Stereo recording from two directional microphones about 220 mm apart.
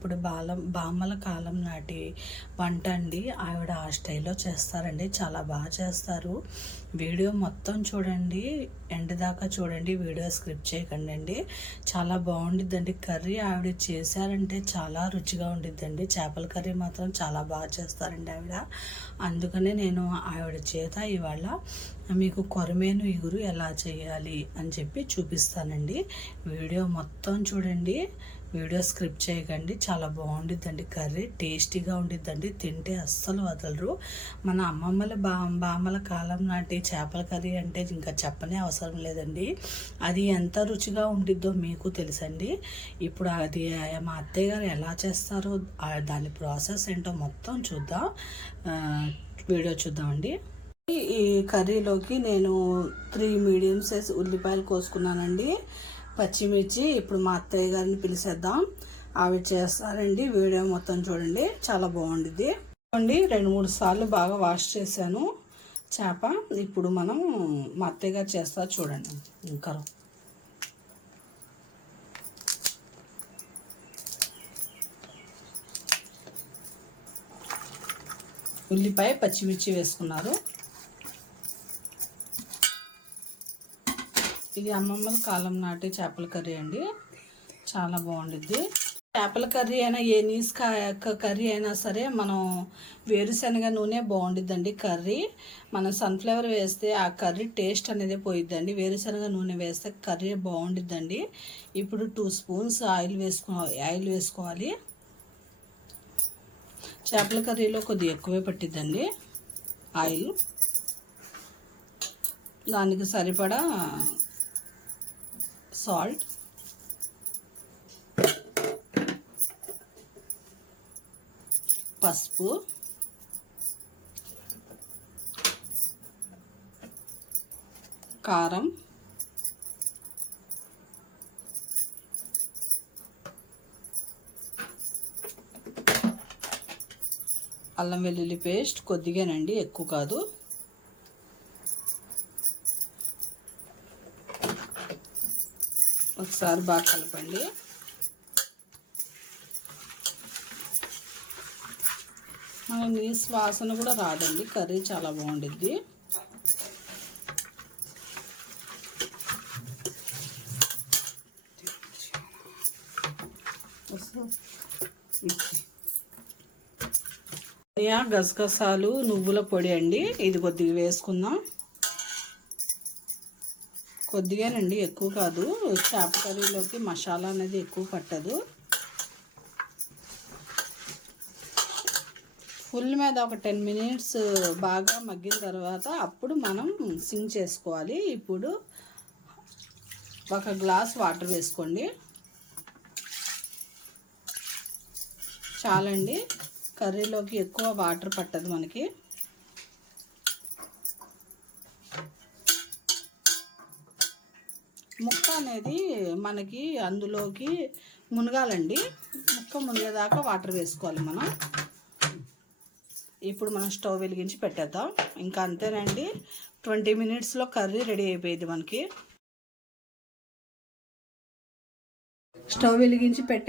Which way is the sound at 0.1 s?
5° left (ahead or behind).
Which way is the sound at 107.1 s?
5° left (ahead or behind).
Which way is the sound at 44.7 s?
5° left (ahead or behind).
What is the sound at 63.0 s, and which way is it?
Speech, 10° left (ahead or behind).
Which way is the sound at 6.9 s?
5° left (ahead or behind).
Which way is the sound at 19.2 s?
5° left (ahead or behind).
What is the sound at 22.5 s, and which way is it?
Speech, 10° left (ahead or behind).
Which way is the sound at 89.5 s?
5° left (ahead or behind).